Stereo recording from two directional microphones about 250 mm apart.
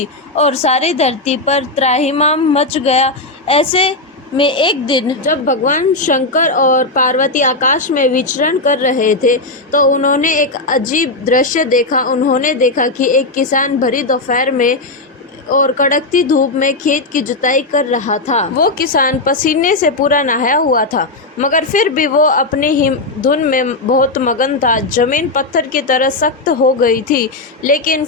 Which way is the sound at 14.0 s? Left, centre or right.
Left.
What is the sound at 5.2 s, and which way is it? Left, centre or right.
A woman's voice, left.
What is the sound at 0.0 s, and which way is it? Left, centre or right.
A woman's voice, left.